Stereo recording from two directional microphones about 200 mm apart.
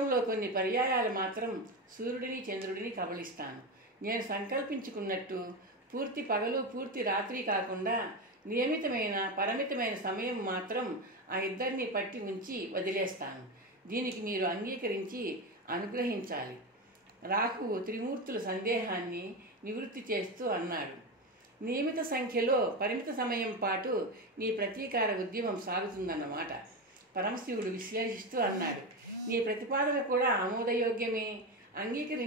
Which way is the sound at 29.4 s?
45° right (ahead or behind).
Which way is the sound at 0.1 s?
45° right (ahead or behind).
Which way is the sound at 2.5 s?
45° right (ahead or behind).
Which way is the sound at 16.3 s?
50° right (ahead or behind).